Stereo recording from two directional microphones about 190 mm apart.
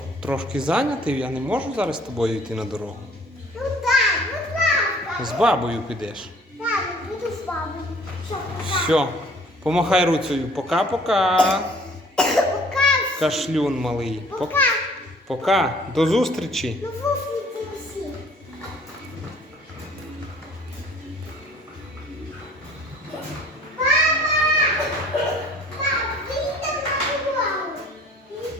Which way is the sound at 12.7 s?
Centre (ahead or behind).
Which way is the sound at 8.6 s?
25° left (ahead or behind).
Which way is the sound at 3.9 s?
Centre (ahead or behind).